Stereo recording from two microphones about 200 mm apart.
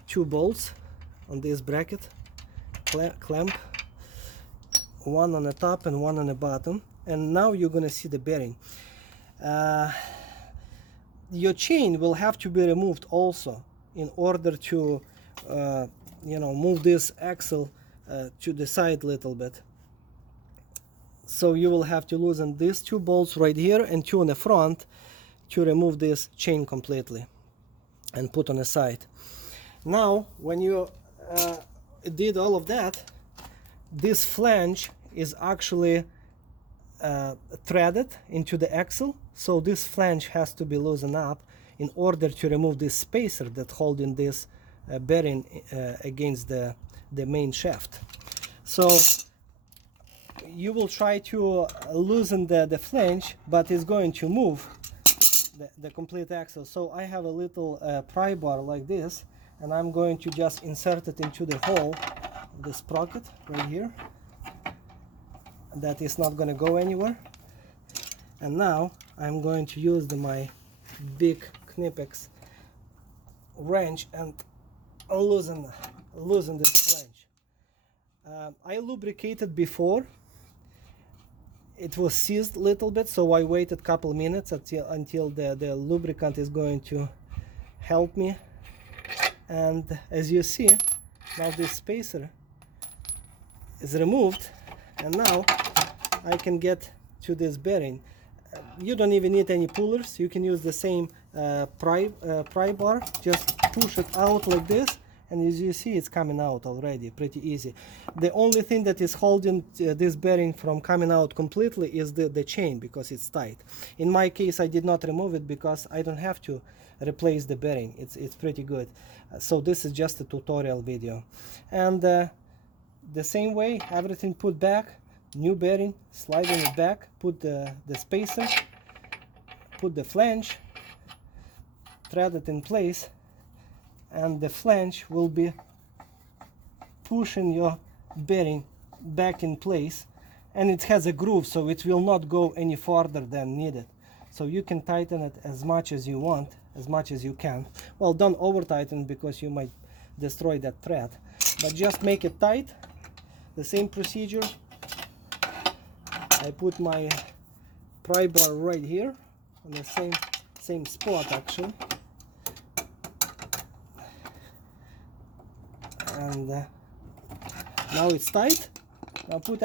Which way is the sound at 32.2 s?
35° right (ahead or behind).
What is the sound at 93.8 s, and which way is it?
Speech, 50° right (ahead or behind).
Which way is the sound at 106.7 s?
40° right (ahead or behind).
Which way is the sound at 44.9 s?
40° right (ahead or behind).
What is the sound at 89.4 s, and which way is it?
Speech, 55° right (ahead or behind).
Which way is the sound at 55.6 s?
40° right (ahead or behind).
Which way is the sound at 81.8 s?
55° right (ahead or behind).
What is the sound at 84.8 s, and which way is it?
Speech, 50° right (ahead or behind).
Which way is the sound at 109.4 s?
50° right (ahead or behind).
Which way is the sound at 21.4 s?
40° right (ahead or behind).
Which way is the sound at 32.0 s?
15° right (ahead or behind).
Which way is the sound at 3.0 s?
40° right (ahead or behind).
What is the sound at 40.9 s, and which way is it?
Speech, 65° right (ahead or behind).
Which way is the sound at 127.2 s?
45° right (ahead or behind).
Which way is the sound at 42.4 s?
45° right (ahead or behind).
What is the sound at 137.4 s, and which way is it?
Speech, 35° right (ahead or behind).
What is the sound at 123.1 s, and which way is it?
Speech, 40° right (ahead or behind).